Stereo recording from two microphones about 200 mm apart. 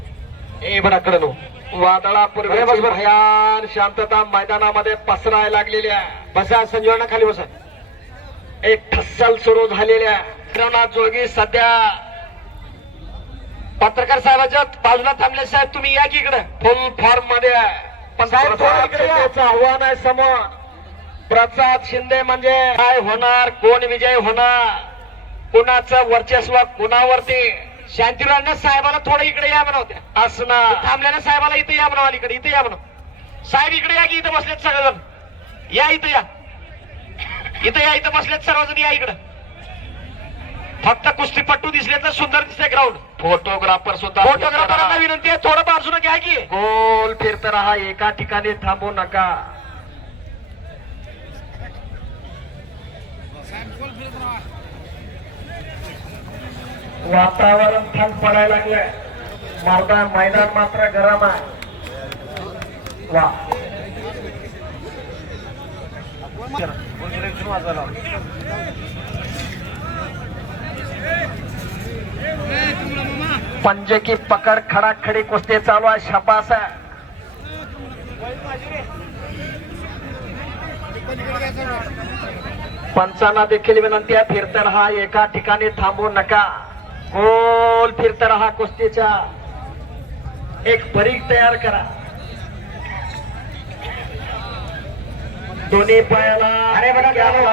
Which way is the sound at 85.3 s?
25° left (ahead or behind).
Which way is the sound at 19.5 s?
60° left (ahead or behind).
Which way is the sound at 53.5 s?
55° left (ahead or behind).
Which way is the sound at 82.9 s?
Centre (ahead or behind).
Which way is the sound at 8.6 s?
60° left (ahead or behind).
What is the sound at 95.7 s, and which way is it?
A man's voice, 45° right (ahead or behind).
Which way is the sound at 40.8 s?
40° left (ahead or behind).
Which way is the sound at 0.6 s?
60° left (ahead or behind).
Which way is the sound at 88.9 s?
20° right (ahead or behind).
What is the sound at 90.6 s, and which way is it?
A man's voice, 40° right (ahead or behind).